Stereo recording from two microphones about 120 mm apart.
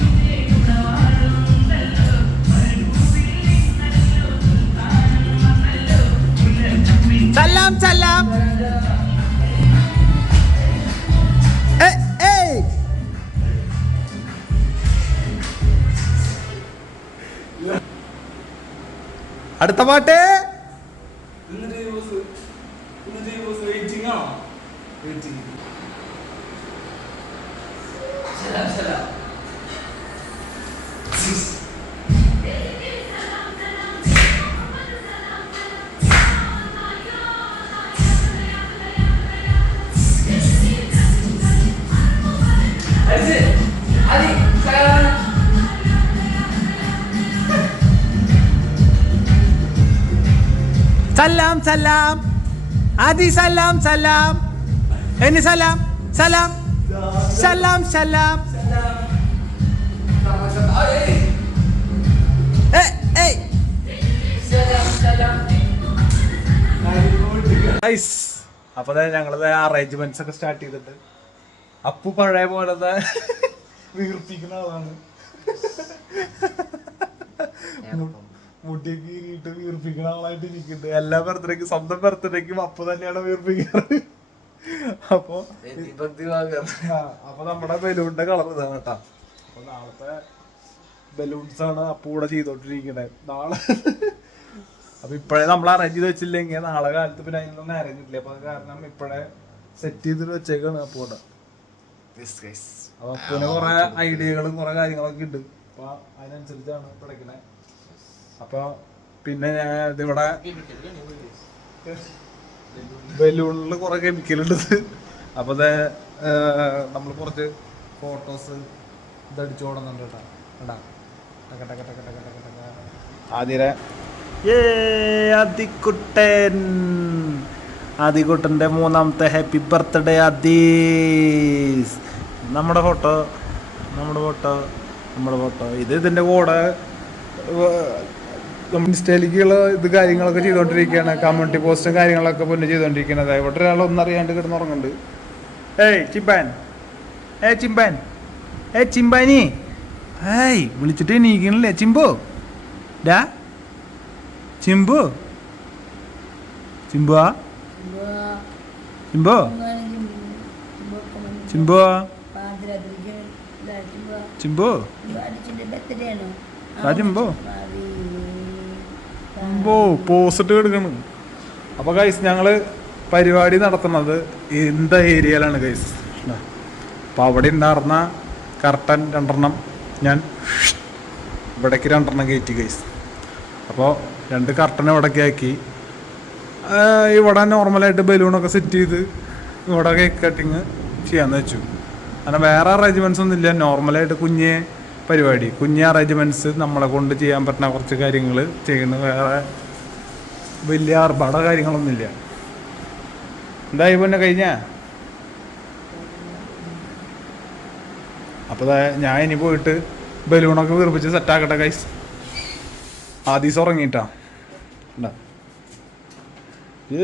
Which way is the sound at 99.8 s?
25° left (ahead or behind).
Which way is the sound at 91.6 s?
30° left (ahead or behind).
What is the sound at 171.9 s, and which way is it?
Speech, 10° right (ahead or behind).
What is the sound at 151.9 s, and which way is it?
Speech, 15° right (ahead or behind).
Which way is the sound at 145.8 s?
Centre (ahead or behind).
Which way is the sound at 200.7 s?
20° right (ahead or behind).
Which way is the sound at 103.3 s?
30° left (ahead or behind).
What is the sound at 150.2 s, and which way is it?
A man's voice, 15° right (ahead or behind).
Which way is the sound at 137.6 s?
5° right (ahead or behind).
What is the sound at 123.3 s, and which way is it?
Speech, 5° right (ahead or behind).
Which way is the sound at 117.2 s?
10° left (ahead or behind).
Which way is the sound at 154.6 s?
15° right (ahead or behind).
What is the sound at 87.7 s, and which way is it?
Speech, 20° left (ahead or behind).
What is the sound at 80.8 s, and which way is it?
A man's voice, 15° left (ahead or behind).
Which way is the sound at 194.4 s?
20° right (ahead or behind).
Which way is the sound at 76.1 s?
20° left (ahead or behind).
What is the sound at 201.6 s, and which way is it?
A man's voice, centre (ahead or behind).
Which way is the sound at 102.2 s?
10° right (ahead or behind).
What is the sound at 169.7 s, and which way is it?
Speech, 15° right (ahead or behind).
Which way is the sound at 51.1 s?
15° right (ahead or behind).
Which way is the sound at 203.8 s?
Centre (ahead or behind).